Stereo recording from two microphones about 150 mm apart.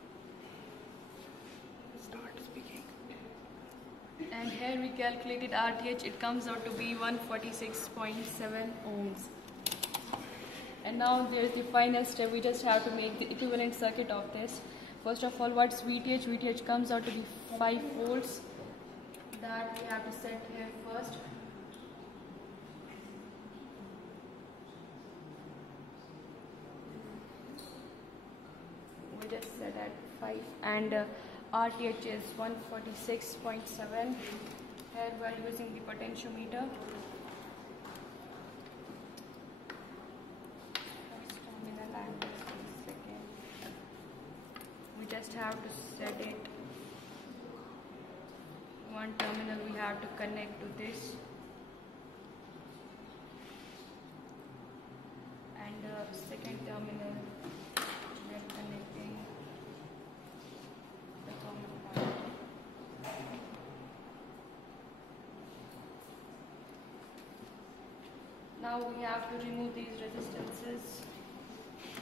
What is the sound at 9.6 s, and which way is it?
Typing, 45° right (ahead or behind).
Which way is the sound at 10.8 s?
30° left (ahead or behind).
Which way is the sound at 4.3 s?
Centre (ahead or behind).